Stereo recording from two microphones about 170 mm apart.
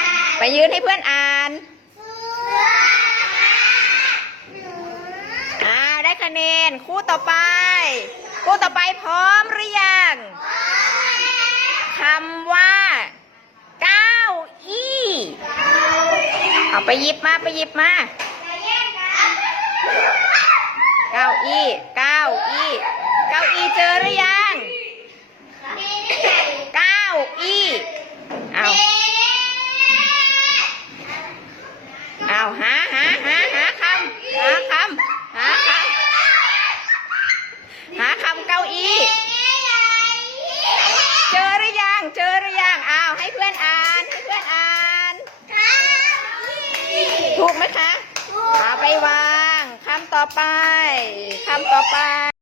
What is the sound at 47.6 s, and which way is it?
Speech, 20° left (ahead or behind).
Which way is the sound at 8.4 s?
Centre (ahead or behind).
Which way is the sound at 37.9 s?
Centre (ahead or behind).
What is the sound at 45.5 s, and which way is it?
Child singing, 65° right (ahead or behind).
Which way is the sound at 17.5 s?
5° right (ahead or behind).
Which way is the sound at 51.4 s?
15° left (ahead or behind).